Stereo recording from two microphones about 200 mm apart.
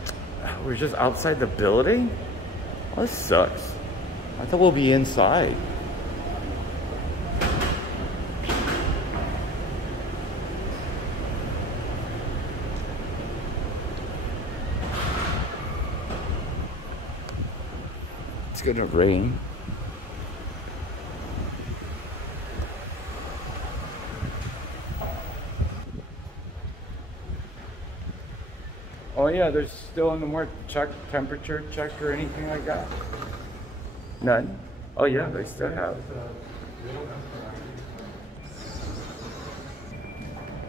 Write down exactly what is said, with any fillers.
We're just outside the building? Oh, this sucks. I thought we'll be inside. It's gonna rain. Oh yeah, there's still no more check temperature check or anything like that? None? Oh yeah, they still have.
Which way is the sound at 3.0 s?
15° left (ahead or behind).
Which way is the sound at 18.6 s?
35° left (ahead or behind).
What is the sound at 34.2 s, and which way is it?
A man's voice, 15° left (ahead or behind).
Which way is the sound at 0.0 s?
10° left (ahead or behind).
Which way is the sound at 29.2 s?
10° left (ahead or behind).